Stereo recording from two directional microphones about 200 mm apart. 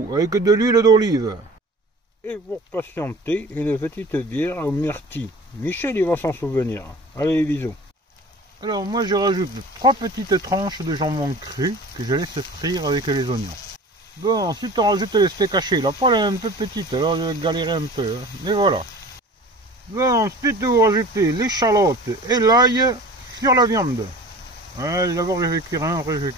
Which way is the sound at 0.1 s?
20° right (ahead or behind).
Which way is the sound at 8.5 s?
20° right (ahead or behind).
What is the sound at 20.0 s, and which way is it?
Speech, 15° right (ahead or behind).